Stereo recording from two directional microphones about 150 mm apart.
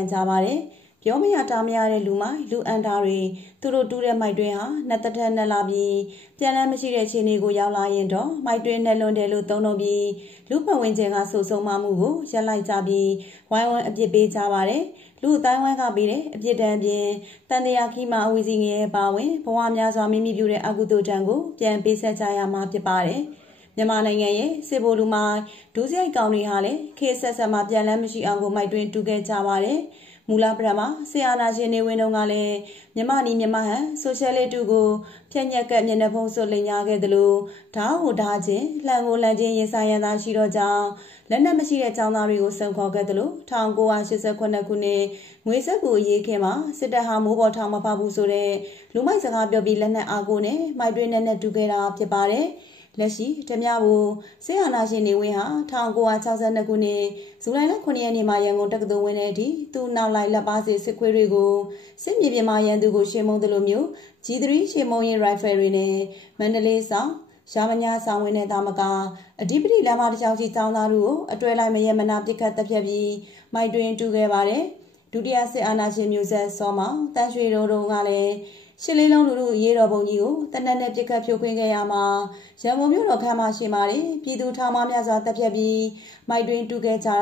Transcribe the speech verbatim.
ကြပါတယ်ပြောမရတားမရတဲ့လူမိုက်လူအန်တာတွေသူတို့တူးတဲ့မိုက်တွင်ဟာနှစ်သက်ထက်နှစ်လာပြီးပြန်လည်မရှိတဲ့ခြေနေကိုရောက်လာရင်တော့မိုက်တွင်နဲ့လွန်တယ်လို့သုံးလို့ပြီးလူပတ်ဝန်းကျင်ကဆိုဆုံးမမှုကိုရက်လိုက်ကြပြီးဝိုင်းဝန်းအပြစ်ပေးကြပါတယ်လူအတိုင်းဝိုင်းကပေးတဲ့အပြစ်ဒဏ်ပြင်တန်တရားခီးမအဝီစီငယ်ပါဝင်ဘဝများစွာမိမိပြုတဲ့အကုသိုလ်တံကိုပြန်ပေးဆက်ကြရမှာဖြစ်ပါတယ်မြန်မာနိုင်ငံရဲ့စစ်ဗိုလ်လူမိုက်ဒုစရိုက်ကောင်တွေဟာလည်းခေတ်ဆက်ဆက်မှပြန်လည်မရှိအောင်ကိုမိုက်တွင်တူခဲ့ကြပါတယ်မူလပရမဆီယာနာရှင်နေဝင်တော့ကလည်းမြမနီမြမဟန်ဆိုရှယ်လစ်တူကိုဖြက်ညက်ကမျက်နှာဖုံးစွပ်လိမ်ညာခဲ့သလိုဓာတ်ဟိုဓာတ်ချင်းလှန်ကိုလှန်ချင်းရင်ဆိုင်ရန်သာရှိတော့ကြောင်းလက်နက်မရှိတဲ့ចောင်းသားတွေကိုစုံခေါ်ခဲ့သလို၁၉၈၈ခုနှစ်ငွေဆက်ကိုရေးခင်မှာစစ်တပ်ဟာမိုးပေါ်ထောင်မဖောက်ဘူးဆိုတဲ့လူမိုက်စကားပြောပြီးလက်နက်အားကိုနဲ့မိုက်တွင်းနဲ့နဲ့တူခဲ့တာဖြစ်ပါတယ်လက်ရှိဓမြဘူးဆေးအာနာရှင်နေဝင်းဟာ၁၉၆၂ခုနှစ်ဇူလိုင်လခုနှစ်ရက်နေ့မှာရန်ကုန်တက္ကသိုလ်ဝင်တဲ့အထိသူနောက်လိုက်လက်ပါစီစစ်ခွေးတွေကိုစစ်မြေပြင်မှာရန်သူကိုရှင်းမုံသလိုမျိုး ဂျီ သရီ ရှင်းမုံရင်ရိုင်ဖယ်တွေနဲ့မန္တလေးဆောင်ရာမညာဆောင်ဝင်တဲ့တာမကအဓိပတိလမ်းမတစ်ချောင်းကြီးចောင်းသားတို့ကိုအတွဲလိုက်မရမနာပြစ်ခတ်တပ်ဖြတ်ပြီးမိုက်တွင်တူခဲ့ပါတယ်ဒုတိယစစ်အာနာရှင်မျိုးဆက်စောမောင်တန်းရွှေတို့တို့ကလည်းရှစ်လေးလုံးလူလူရေးတော်ပုံကြီးကိုတနက်နဲ့ပြစ်ခတ်ဖြိုခွင်းခဲ့ရမှာရန်ကုန်မြို့တော်ခမ်းမရှိမှာပြည်သူထောင်မများစွာတပ်ဖြတ်ပြီးမိုက်တွင်တူခဲ့ကြ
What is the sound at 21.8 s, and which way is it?
Speech, 10° left (ahead or behind).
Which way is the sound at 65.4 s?
25° left (ahead or behind).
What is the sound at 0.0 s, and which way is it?
A woman's voice, 10° left (ahead or behind).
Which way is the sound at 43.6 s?
15° left (ahead or behind).